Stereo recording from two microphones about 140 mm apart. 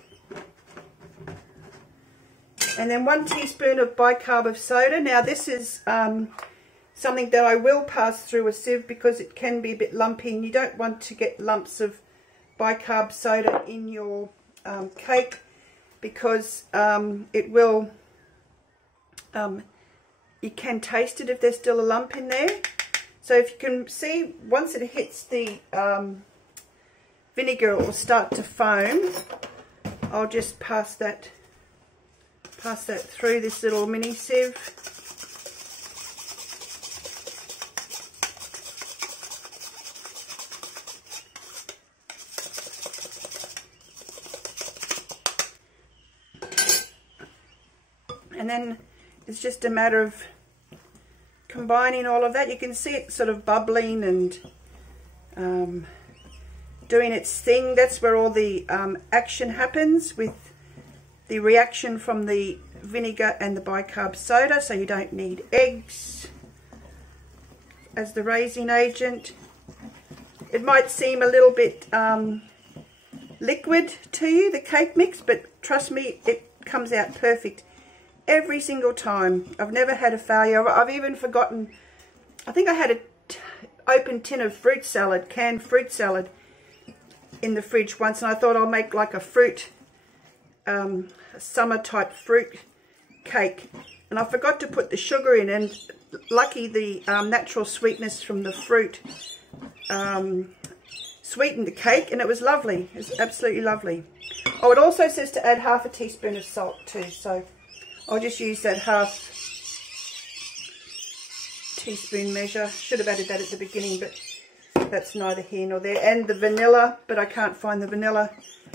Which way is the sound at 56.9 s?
5° right (ahead or behind).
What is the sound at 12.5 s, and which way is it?
Speech, 10° left (ahead or behind).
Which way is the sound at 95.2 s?
Centre (ahead or behind).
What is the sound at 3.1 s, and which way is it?
Speech, 10° left (ahead or behind).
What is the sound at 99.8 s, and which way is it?
Speech, 5° left (ahead or behind).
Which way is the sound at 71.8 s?
15° right (ahead or behind).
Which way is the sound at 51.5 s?
10° right (ahead or behind).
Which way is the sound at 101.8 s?
15° right (ahead or behind).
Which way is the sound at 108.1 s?
Centre (ahead or behind).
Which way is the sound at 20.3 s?
Centre (ahead or behind).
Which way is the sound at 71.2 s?
5° right (ahead or behind).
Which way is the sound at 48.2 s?
5° right (ahead or behind).